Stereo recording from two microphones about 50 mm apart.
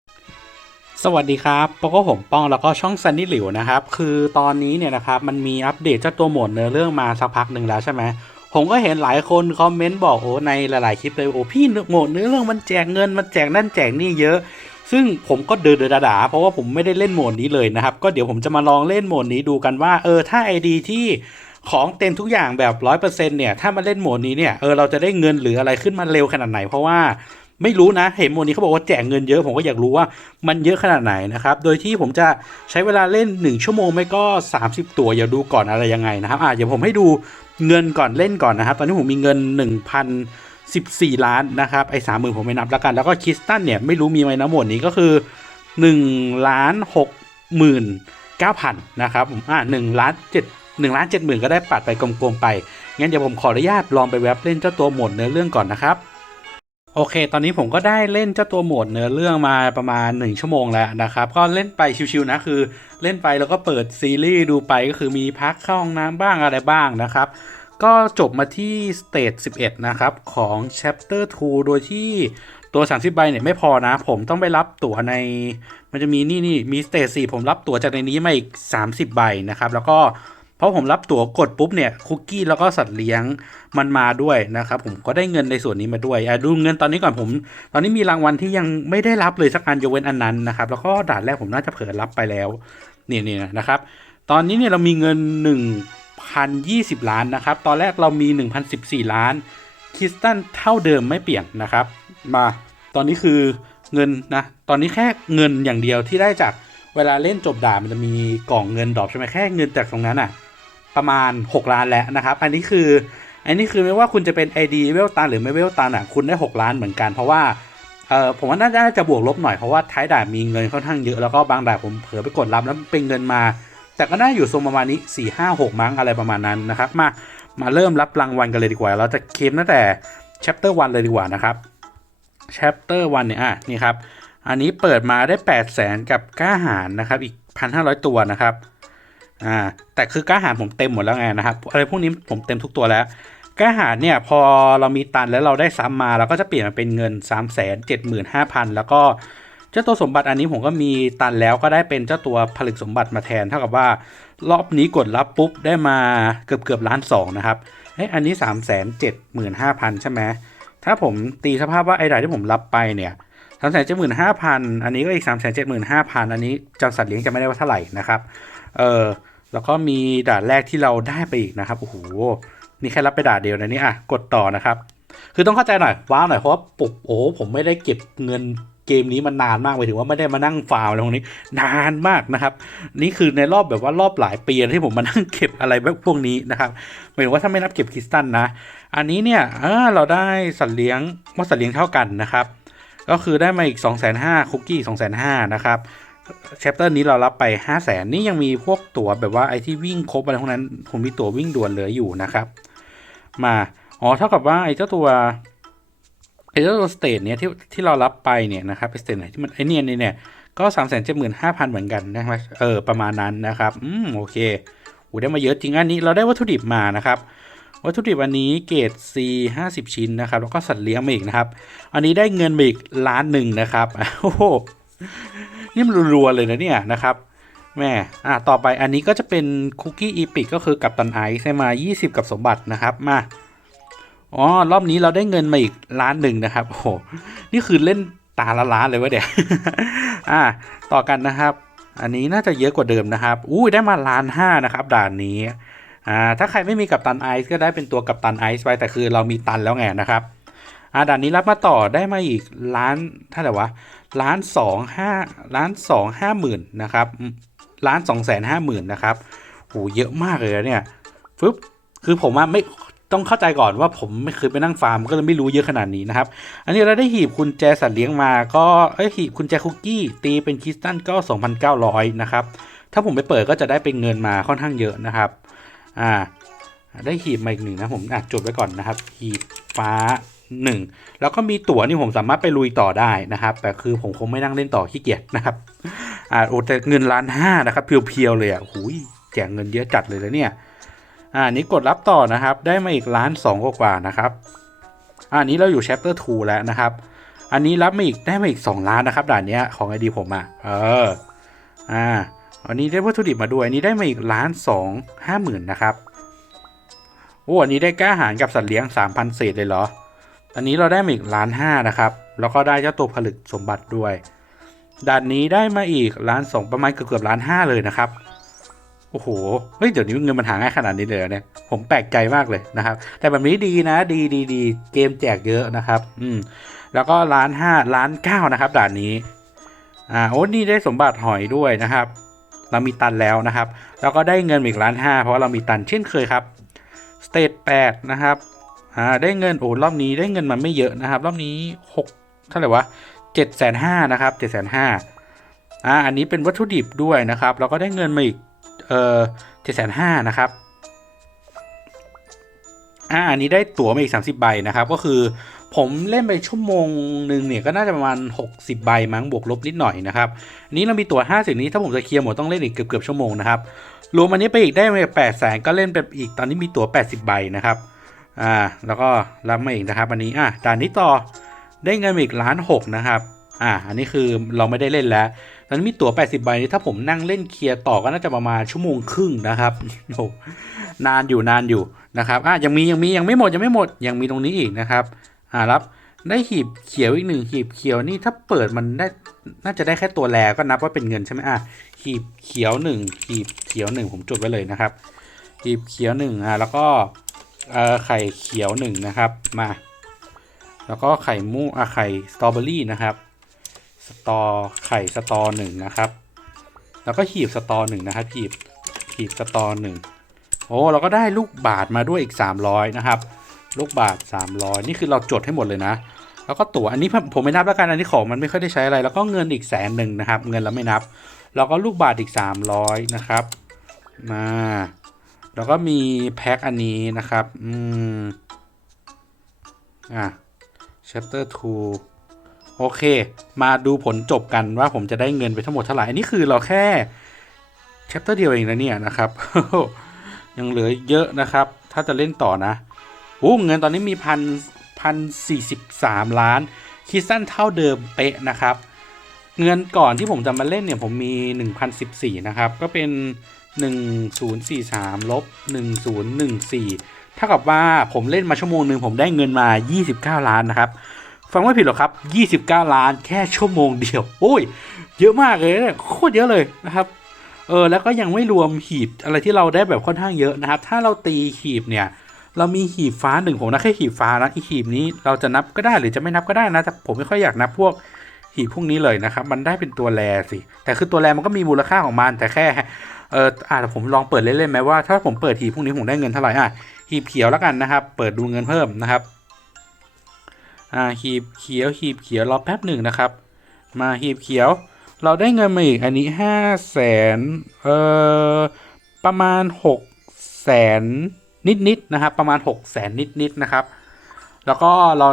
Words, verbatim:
สวัสดีครับพบกับผมป้องแล้วก็ช่องซันนี่หลิวนะครับคือตอนนี้เนี่ยนะครับมันมีอัปเดตเจ้าตัวโหมดเนื้อเรื่องมาสักพักหนึ่งแล้วใช่ไหมผมก็เห็นหลายคนคอมเมนต์บอกโอ้ในหลายๆคลิปเลยโอ้พี่โหมดเนื้อเรื่องมันแจกเงินมันแจกนั่นแจกนี่เยอะซึ่งผมก็เดือดด่าเพราะว่าผมไม่ได้เล่นโหมดนี้เลยนะครับก็เดี๋ยวผมจะมาลองเล่นโหมดนี้ดูกันว่าเออถ้า ไอ ดี ที่ของเต็มทุกอย่างแบบ ร้อยเปอร์เซ็นต์ เนี่ยถ้ามาเล่นโหมดนี้เนี่ยเออเราจะได้เงินหรืออะไรขึ้นมาเร็วขนาดไหนเพราะว่าไม่รู้นะเห็นโหมดนี้เขาบอกว่าแจกเงินเยอะผมก็อยากรู้ว่ามันเยอะขนาดไหนนะครับโดยที่ผมจะใช้เวลาเล่นหนึ่งชั่วโมงไม่ก็สามสิบตัวอย่าดูก่อนอะไรยังไงนะครับอ่ะเดี๋ยวผมให้ดูเงินก่อนเล่นก่อนนะครับตอนนี้ผมมีเงิน หนึ่งพันสิบสี่ ล้านนะครับไอ้ สามหมื่น ผมไม่นับแล้วกันแล้วก็คริสตัลเนี่ยไม่รู้มีไหมนะโหมดนี้ก็คือหนึ่งล้านหกหมื่นเก้าพันนะครับผมอ่ะหนึ่งล้านเจ็ด หนึ่งล้านเจ็ดหมื่นก็ได้ปัดไปกลมๆไปงั้นเดี๋ยวผมขออนุญาตลองไปแว็บเล่นเจ้าตัวโหมดเนื้อเรื่องก่อนนะครับโอเคตอนนี้ผมก็ได้เล่นเจ้าตัวโหมดเนื้อเรื่องมาประมาณหนึ่งชั่วโมงแล้วนะครับก็เล่นไปชิวๆนะคือเล่นไปแล้วก็เปิดซีรีส์ดูไปก็คือมีพักเข้าห้องน้ำบ้างอะไรบ้างนะครับก็จบมาที่สเตจสิบเอ็ดนะครับของ Chapter ทูโดยที่ตัวสามสิบใบเนี่ยไม่พอนะผมต้องไปรับตั๋วในมันจะมีนี่นี่มีสเตจสี่ผมรับตั๋วจากในนี้มาอีกสามสิบใบนะครับแล้วก็เพราะผมรับตั๋วกดปุ๊บเนี่ยคุกกี้แล้วก็สัตว์เลี้ยงมันมาด้วยนะครับผมก็ได้เงินในส่วนนี้มาด้วยอ่ะดูเงินตอนนี้ก่อนผมตอนนี้มีรางวัลที่ยังไม่ได้รับเลยสักอันยกเว้นอันนั้นนะครับแล้วก็ด่านแรกผมน่าจะเผลอรับไปแล้วนี่นี่นะครับตอนนี้เนี่ยเรามีเงิน หนึ่งพันยี่สิบ ล้านนะครับตอนแรกเรามี หนึ่งพันสิบสี่ ล้านคริสตัลเท่าเดิมไม่เปลี่ยนนะครับมาตอนนี้คือเงินนะตอนนี้แค่เงินอย่างเดียวที่ได้จากเวลาเล่นจบด่านมันจะมีกล่องเงินดรอปใช่ไหมแค่เงินจากตรงนั้นอ่ะประมาณหกล้านแล้วนะครับอันนี้คืออันนี้คือไม่ว่าคุณจะเป็น ไอ ดี เวลตันหรือไม่เวลตันอ่ะคุณได้หกล้านเหมือนกันเพราะว่าเออผมว่าน่าจะบวกลบหน่อยเพราะว่าท้ายด่านมีเงินค่อนข้างเยอะแล้วก็บางด่านผมเผลอไปกดรับแล้วเป็นเงินมาแต่ก็ได้อยู่ทรงประมาณนี้ สี่ ห้า หก มั้งอะไรประมาณนั้นนะครับมามาเริ่มรับรางวัลกันเลยดีกว่าเราจะเคลมตั้งแต่ Chapter วันเลยดีกว่านะครับ Chapter วันเนี่ยอ่ะนี่ครับอันนี้เปิดมาได้แปดแสนกับกล้าหาญนะครับอีก หนึ่งพันห้าร้อย ตัวนะครับอ่าแต่คือกล้าหาญผมเต็มหมดแล้วไงนะครับอะไรพวกนี้ผมเต็มทุกตัวแล้วกล้าหาญเนี่ยพอเรามีตันแล้วเราได้ซ้ำมาเราก็จะเปลี่ยนมาเป็นเงิน สามแสนเจ็ดหมื่นห้าพัน แล้วก็เจ้าตัวสมบัติอันนี้ผมก็มีตันแล้วก็ได้เป็นเจ้าตัวผลึกสมบัติมาแทนเท่ากับว่ารอบนี้กดรับปุ๊บได้มาเกือบเกือบล้านสองนะครับเฮ้ยอันนี้ สามแสนเจ็ดหมื่นห้าพัน ใช่ไหมถ้าผมตีสภาพว่าไอ้ใดที่ผมรับไปเนี่ยสามแสนเจ็ดหมื่นห้าพันอันนี้ก็อีก สามแสนเจ็ดหมื่นห้าพัน อันนี้จำสัตว์เลี้ยงจะไม่ได้ว่าเท่าไหร่นะครับเออแล้วก็มีด่านแรกที่เราได้ไปอีกนะครับโอ้โหนี่แค่รับไปด่านเดียวนะนี่อ่ะกดต่อนะครับคือต้องเข้าใจหน่อยว้าวหน่อยเพราะว่าปุ๊บโอ้ผมไม่ได้เก็บเงินเกมนี้มันนานมากไปถึงว่าไม่ได้มานั่งฟาร์มอะไรพวกนี้นานมากนะครับนี่คือในรอบแบบว่ารอบหลายปีที่ผมมานั่งเก็บอะไรแบบพวกนี้นะครับหมายถึงว่าถ้าไม่นับเก็บคริสตัลนะอันนี้เนี่ยเออเราได้สัตว์เลี้ยงว่าสัตว์เลี้ยงเท่ากันนะครับก็คือได้มาอีก สองแสนห้าพัน คุกกี้ สองแสนห้าพัน นะครับแชปเตอร์นี้เรารับไป ห้าแสน นี่ยังมีพวกตั๋วแบบว่าไอ้ที่วิ่งครบอะไรพวกนั้นผมมีตั๋ววิ่งด่วนเหลืออยู่นะครับมาอ๋อเท่ากับว่าไอ้เจ้าตัวไอ้เจ้าตัวสเตทเนี่ยที่ที่เรารับไปเนี่ยนะครับสเตทไหนที่มันไอ้เนี่ยนี่เนี่ยก็ สามแสนเจ็ดหมื่นห้าพัน เหมือนกันนะครับเออประมาณนั้นนะครับอืมโอเคโหได้มาเยอะจริงอันนี้เราได้วัตถุดิบมานะครับวัตถุดิบอันนี้เกรด ซี ห้าสิบ ชิ้นนะครับแล้วก็สัตว์เลี้ยงมาอีกนะครับอันนี้ได้เงินมาอีกล้านหนึ่งนะครับโอ้โหนี่มันรัวๆเลยนะเนี่ยนะครับแม่อ่ะต่อไปอันนี้ก็จะเป็นคุกกี้อีพิกก็คือกับตันไอซ์ให้มายี่สิบกับสมบัตินะครับมาอ๋อรอบนี้เราได้เงินมาอีกล้านหนึ่งนะครับโอ้โหนี่คือเล่นตาละล้านเลยวะเดี๋ยวอ่ะต่อกันนะครับอันนี้น่าจะเยอะกว่าเดิมนะครับอู้ได้มาล้านห้านะครับด่านนี้อ่าถ้าใครไม่มีกัปตันไอซ์ก็ได้เป็นตัวกัปตันไอซ์ไปแต่คือเรามีตันแล้วไงนะครับอ่าด่านนี้รับมาต่อได้มาอีกล้านเท่าไหร่วะล้านสองห้าล้านสองห้าหมื่นนะครับล้านสองแสนห้าหมื่นนะครับ โหเยอะมากเลยเนี่ยฟึบคือผมว่าไม่ต้องเข้าใจก่อนว่าผมไม่เคยไปนั่งฟาร์มก็เลยไม่รู้เยอะขนาดนี้นะครับอันนี้เราได้หีบกุญแจสัตว์เลี้ยงมาก็เอ้ยหีบกุญแจคุกกี้ตีเป็นคริสตัลก็ สองพันเก้าร้อย นะครับถ้าผมไปเปิดก็จะได้เป็นเงินมาค่อนข้างเยอะนะครับอ่าได้หีบมาอีกหนึ่งนะผมอ่ะจดไว้ก่อนนะครับหีบฟ้าหนึ่งแล้วก็มีตั๋วนี่ผมสามารถไปลุยต่อได้นะครับแต่คือผมคงไม่นั่งเล่นต่อขี้เกียจนะครับอ่าโอ้แต่เงินล้านห้านะครับเพียวๆเลยอ่ะหูยแจกเงินเยอะจัดเลยแล้วเนี่ยอ่านี้กดรับต่อนะครับได้มาอีกล้านสองกว่าๆนะครับอ่านี้เราอยู่ chapter ทูแล้วนะครับอันนี้รับมาอีกได้มาอีกสองล้านนะครับด่านเนี้ยของไอดีผมอ่ะเอออ่าอันนี้ได้วัตถุดิบมาด้วยอันนี้ได้มาอีกล้านสองห้าหมื่นนะครับโอ้อันนี้ได้กล้าหาญกับสัตว์เลี้ยง สามพัน เศษเลยเหรออันนี้เราได้มาอีกล้านห้านะครับแล้วก็ได้เจ้าตัวผลึกสมบัติด้วยด่านนี้ได้มาอีกล้านสองประมาณเกือบล้านห้าเลยนะครับโอ้โหเฮ้ยเดี๋ยวนี้เงินมันหาง่ายขนาดนี้เลยเนี่ยผมแปลกใจมากเลยนะครับแต่แบบนี้ดีนะดีดีดีเกมแจกเยอะนะครับอืมแล้วก็ล้านห้าล้านเก้านะครับด่านนี้อ่าโอ้นี่ได้สมบัติหอยด้วยนะครับเรามีตันแล้วนะครับแล้วก็ได้เงินอีกล้านห้าเพราะเรามีตันเช่นเคยครับสเตจแปดนะครับอ่าได้เงินโอ้รอบนี้ได้เงินมันไม่เยอะนะครับรอบนี้หกเท่าไหร่วะเจ็ดแสนห้านะครับเจ็ดแสนห้าอ่าอันนี้เป็นวัตถุดิบด้วยนะครับแล้วก็ได้เงินมาอีกเอ่อเจ็ดแสนห้านะครับอ่าอันนี้ได้ตั๋วมาอีกสามสิบใบนะครับก็คือผมเล่นไปชั่วโมงหนึ่งเนี่ยก็น่าจะประมาณหกสิบใบมั้งบวกลบนิดหน่อยนะครับอันนี้เรามีตั๋วห้าสิบนี้ถ้าผมจะเคลียร์หมดต้องเล่นอีกเกือบเกือบชั่วโมงนะครับรวมอันนี้ไปอีกได้มาแปดแสนก็เล่นไปอีกตอนนี้มีตั๋วแปดสิบใบนะครับอ่าแล้วก็รับมาอีกนะครับอันนี้อ่ะด่านนี้ต่อได้เงินอีกล้านหกนะครับอ่าอันนี้คือเราไม่ได้เล่นแล้วตอนนี้มีตั๋วแปดสิบใบนี้ถ้าผมนั่งเล่นเคลียร์ต่อก็น่าจะประมาณชั่วโมงครึ่งนะครับโอ้นานอยู่นานอยู่นะครับอ่ะยังมียังมียังไม่หมดยังไม่หมดยังมีตรงนี้อีกนะครับอ่ารับได้หีบเขียวอีกหนึ่งหีบเขียวนี่ถ้าเปิดมันได้น่าจะได้แค่ตัวแรก็นับว่าเป็นเงินใช่ไหมอ่ะหีบเขียวหนึ่งหีบเขียวหนึ่งผมจดไว้เลยนะครับหีบเขียวหนึ่งอ่ะแล้วก็เอ่อไข่เขียวหนึ่งนะครับมาแล้วก็ไข่มูอ่ะไข่สตรอเบอรี่นะครับสตอไข่สตอหนึ่งนะครับแล้วก็หีบสตอหนึ่งนะครับหีบหีบสตอหนึ่งโอ้เราก็ได้ลูกบาศก์มาด้วยอีกสามร้อยนะครับลูกบาศก์สามร้อยนี่คือเราจดให้หมดเลยนะแล้วก็ตั๋วอันนี้ผมไม่นับแล้วกันอันนี้ของมันไม่ค่อยได้ใช้อะไรแล้วก็เงินอีกแสนหนึ่งนะครับเงินเราไม่นับแล้วก็ลูกบาศก์อีกสามร้อยนะครับมาแล้วก็มีแพ็คอันนี้นะครับอืมอ่ะ chapter ทูโอเคมาดูผลจบกันว่าผมจะได้เงินไปทั้งหมดเท่าไหร่อันนี้คือเราแค่ chapter เดียวเองนะเนี่ยนะครับ ยังเหลือเยอะนะครับถ้าจะเล่นต่อนะโอ้เงินตอนนี้มีพันพันสี่สิบสามล้านคิดสั้นเท่าเดิมเป๊ะนะครับเงินก่อนที่ผมจะมาเล่นเนี่ยผมมี หนึ่งพันสิบสี่ นะครับก็เป็นหนึ่งพันสี่สิบสามลบหนึ่งพันสิบสี่เท่ากับว่าผมเล่นมาชั่วโมงหนึ่งผมได้เงินมายี่สิบเก้าล้านนะครับฟังไม่ผิดหรอกครับยี่สิบเก้าล้านแค่ชั่วโมงเดียวโอ้ยเยอะมากเลยเนี่ยโคตรเยอะเลยนะครับเออแล้วก็ยังไม่รวมหีบอะไรที่เราได้แบบค่อนข้างเยอะนะครับถ้าเราตีหีบเนี่ยเรามีหีบฟ้าหนึ่งผมนะแค่หีบฟ้านะอีหีบนี้เราจะนับก็ได้หรือจะไม่นับก็ได้นะแต่ผมไม่ค่อยอยากนับพวกหีบพวกนี้เลยนะครับมันได้เป็นตัวแรสิแต่คือตัวแรมันก็มีมูลค่าของมันแต่แค่เอออ่ะผมลองเปิดเล่นๆไหมว่าถ้าผมเปิดหีบพวกนี้ผมได้เงินเท่าไหร่อ่ะหีบเขียวแล้วกันนะครับเปิดดูเงินเพิ่มนะครับอ่าหีบเขียวหีบเขียวรอแป๊บหนึ่งนะครับมาหีบเขียวเราได้เงินมาอีกอันนี้ห้าแสนเอ่อประมาณหกแสนนิดๆนะครับประมาณหกแสนนิดๆนะครับแล้วก็เรา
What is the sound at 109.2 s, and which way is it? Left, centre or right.
Speech, left.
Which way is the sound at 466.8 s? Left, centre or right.
Centre.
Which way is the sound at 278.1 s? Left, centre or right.
Centre.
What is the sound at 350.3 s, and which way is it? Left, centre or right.
Speech, left.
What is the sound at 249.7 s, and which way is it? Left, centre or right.
Speech, centre.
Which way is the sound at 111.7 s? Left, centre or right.
Left.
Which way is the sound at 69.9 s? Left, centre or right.
Left.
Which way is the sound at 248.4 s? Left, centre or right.
Left.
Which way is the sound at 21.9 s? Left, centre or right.
Centre.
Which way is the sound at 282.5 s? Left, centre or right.
Left.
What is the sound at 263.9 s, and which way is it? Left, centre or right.
Speech, left.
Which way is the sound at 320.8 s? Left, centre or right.
Centre.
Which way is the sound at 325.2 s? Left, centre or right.
Left.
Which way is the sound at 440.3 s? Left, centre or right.
Centre.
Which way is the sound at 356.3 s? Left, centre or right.
Right.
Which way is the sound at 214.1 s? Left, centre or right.
Centre.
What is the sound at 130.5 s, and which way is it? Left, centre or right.
Speech, left.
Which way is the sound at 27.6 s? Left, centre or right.
Centre.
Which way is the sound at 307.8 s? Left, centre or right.
Centre.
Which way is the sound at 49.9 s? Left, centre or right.
Centre.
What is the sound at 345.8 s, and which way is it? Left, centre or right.
Speech, centre.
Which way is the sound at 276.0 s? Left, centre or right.
Left.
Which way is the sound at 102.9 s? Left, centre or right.
Left.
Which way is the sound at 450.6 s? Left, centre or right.
Left.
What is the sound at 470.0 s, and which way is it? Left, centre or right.
Speech, left.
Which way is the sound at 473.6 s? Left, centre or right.
Centre.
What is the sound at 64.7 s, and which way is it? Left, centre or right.
Speech, left.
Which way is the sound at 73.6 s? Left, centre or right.
Left.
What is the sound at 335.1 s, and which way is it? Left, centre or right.
Speech, centre.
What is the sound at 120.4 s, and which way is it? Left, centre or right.
Speech, left.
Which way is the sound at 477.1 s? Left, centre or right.
Centre.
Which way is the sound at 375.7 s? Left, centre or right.
Left.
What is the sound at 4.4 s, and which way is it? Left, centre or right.
Speech, left.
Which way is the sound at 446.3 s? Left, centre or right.
Right.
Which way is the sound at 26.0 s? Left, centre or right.
Centre.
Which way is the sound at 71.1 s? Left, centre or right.
Left.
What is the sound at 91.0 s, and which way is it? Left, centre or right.
Speech, left.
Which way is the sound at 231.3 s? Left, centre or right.
Right.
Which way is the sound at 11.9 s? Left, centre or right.
Centre.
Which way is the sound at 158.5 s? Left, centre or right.
Left.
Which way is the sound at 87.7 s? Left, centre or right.
Left.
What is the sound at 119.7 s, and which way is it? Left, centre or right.
Speech, left.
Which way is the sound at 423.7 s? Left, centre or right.
Centre.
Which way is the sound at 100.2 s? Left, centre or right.
Left.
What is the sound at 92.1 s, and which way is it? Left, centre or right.
Speech, left.